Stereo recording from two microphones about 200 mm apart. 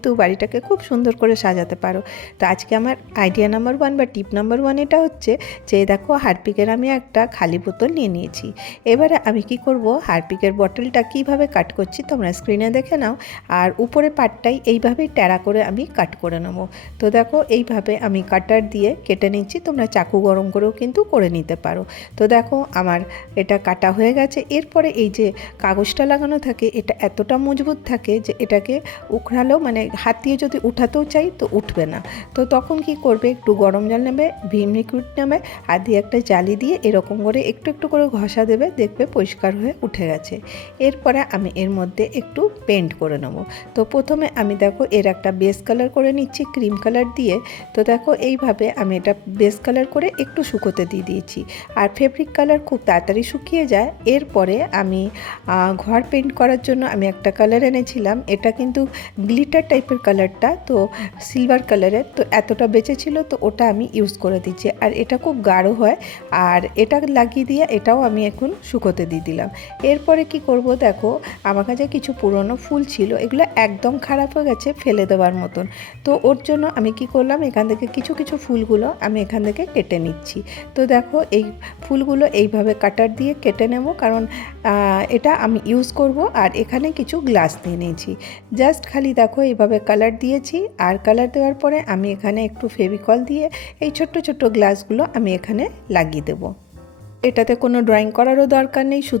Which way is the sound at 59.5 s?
45° left (ahead or behind).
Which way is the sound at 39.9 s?
45° left (ahead or behind).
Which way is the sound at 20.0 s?
45° left (ahead or behind).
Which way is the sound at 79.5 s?
45° left (ahead or behind).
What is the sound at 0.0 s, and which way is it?
A woman's voice, 45° left (ahead or behind).